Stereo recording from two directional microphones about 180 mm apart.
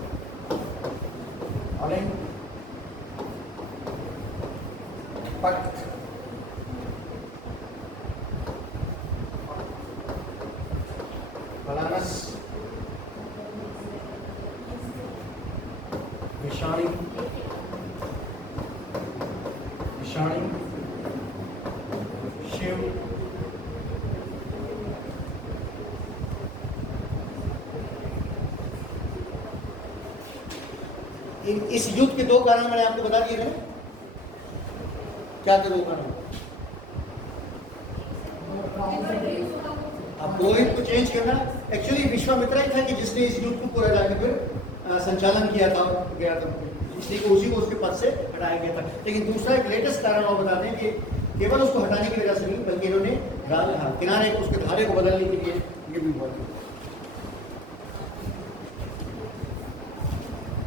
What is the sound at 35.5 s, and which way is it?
A man's voice, 35° left (ahead or behind).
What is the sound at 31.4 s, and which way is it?
A man's voice, 40° left (ahead or behind).